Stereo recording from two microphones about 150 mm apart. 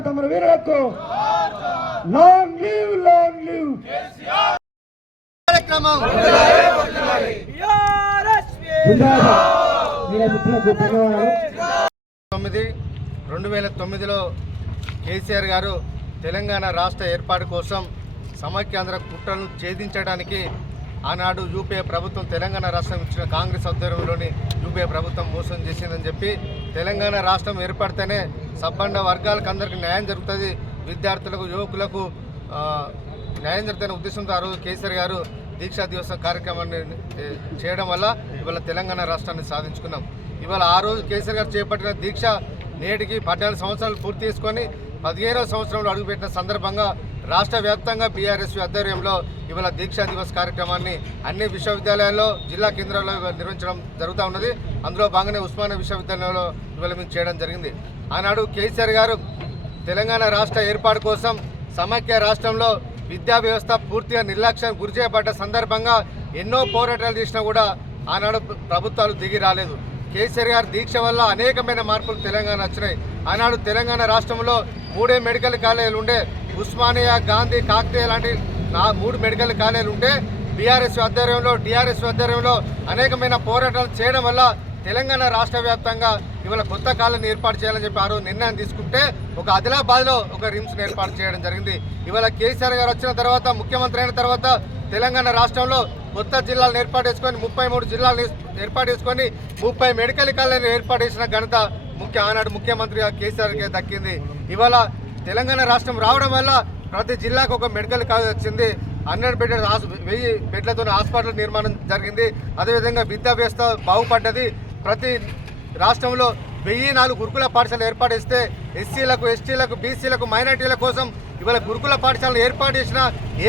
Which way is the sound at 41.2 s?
15° right (ahead or behind).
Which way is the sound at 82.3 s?
10° right (ahead or behind).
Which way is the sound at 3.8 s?
30° right (ahead or behind).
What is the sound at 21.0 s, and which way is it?
Speech, 15° right (ahead or behind).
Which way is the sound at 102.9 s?
15° right (ahead or behind).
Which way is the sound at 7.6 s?
20° right (ahead or behind).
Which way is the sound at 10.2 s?
25° right (ahead or behind).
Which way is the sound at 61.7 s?
15° right (ahead or behind).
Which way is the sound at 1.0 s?
30° left (ahead or behind).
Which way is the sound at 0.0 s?
Centre (ahead or behind).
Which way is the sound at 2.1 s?
Centre (ahead or behind).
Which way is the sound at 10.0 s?
Centre (ahead or behind).